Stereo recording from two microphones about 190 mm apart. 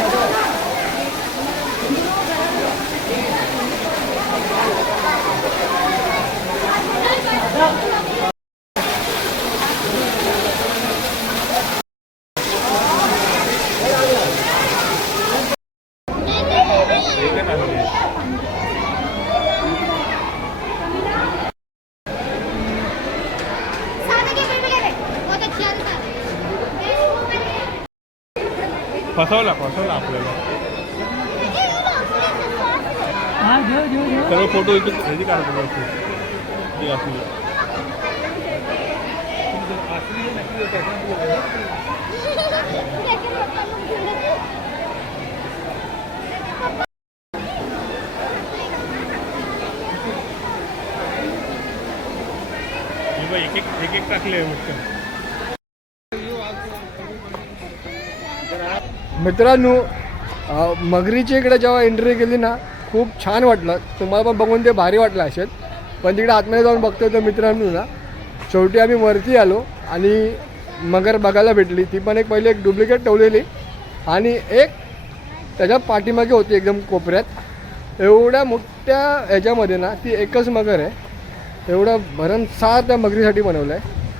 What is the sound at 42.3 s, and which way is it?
Chatter, 20° left (ahead or behind).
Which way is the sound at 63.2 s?
Centre (ahead or behind).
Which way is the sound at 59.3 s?
Centre (ahead or behind).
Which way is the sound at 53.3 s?
50° right (ahead or behind).